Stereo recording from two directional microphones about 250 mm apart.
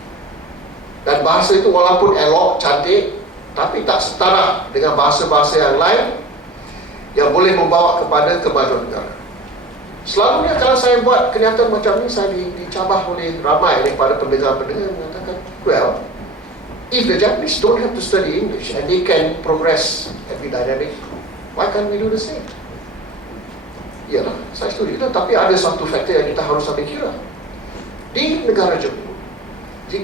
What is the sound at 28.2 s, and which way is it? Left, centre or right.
Speech, centre.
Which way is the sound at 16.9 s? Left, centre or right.
Centre.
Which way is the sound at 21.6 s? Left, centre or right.
Centre.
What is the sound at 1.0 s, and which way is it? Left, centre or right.
A man's voice, centre.